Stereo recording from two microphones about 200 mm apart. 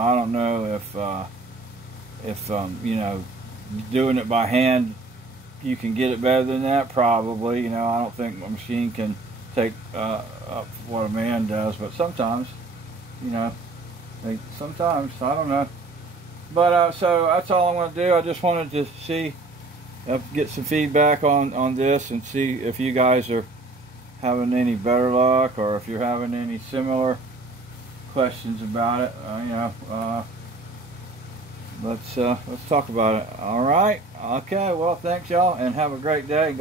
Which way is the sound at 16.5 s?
25° right (ahead or behind).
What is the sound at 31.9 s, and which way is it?
Speech, 30° right (ahead or behind).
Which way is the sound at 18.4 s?
30° right (ahead or behind).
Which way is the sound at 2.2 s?
30° right (ahead or behind).